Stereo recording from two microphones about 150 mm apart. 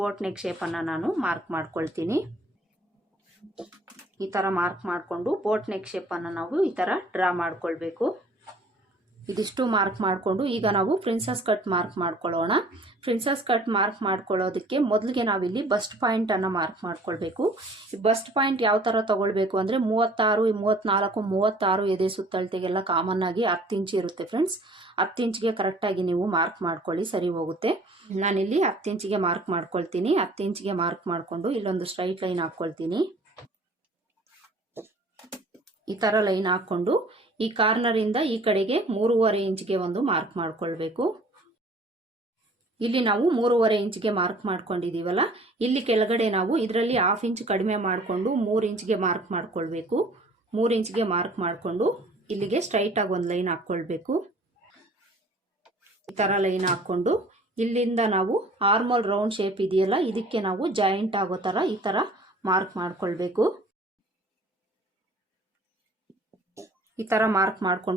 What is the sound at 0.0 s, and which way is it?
Speech, 5° right (ahead or behind).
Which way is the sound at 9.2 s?
25° right (ahead or behind).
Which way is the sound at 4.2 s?
20° right (ahead or behind).